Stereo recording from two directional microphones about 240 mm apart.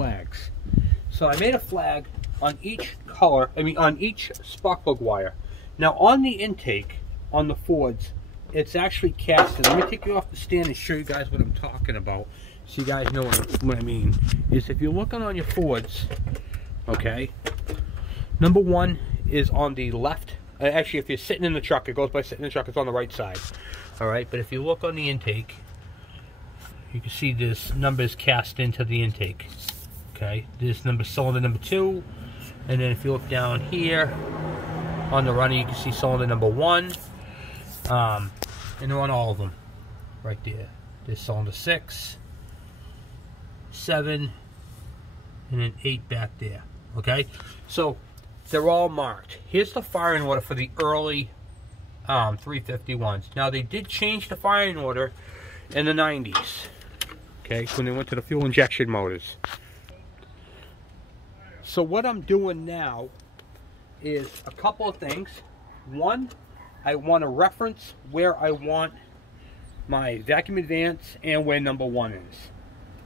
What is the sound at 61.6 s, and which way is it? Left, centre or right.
Speech, centre.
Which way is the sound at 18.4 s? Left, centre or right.
Centre.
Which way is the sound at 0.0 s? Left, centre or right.
Left.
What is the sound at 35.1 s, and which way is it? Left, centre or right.
Speech, centre.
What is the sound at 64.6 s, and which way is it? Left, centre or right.
Speech, left.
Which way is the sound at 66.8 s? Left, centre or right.
Left.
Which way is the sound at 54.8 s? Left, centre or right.
Centre.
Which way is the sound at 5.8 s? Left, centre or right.
Left.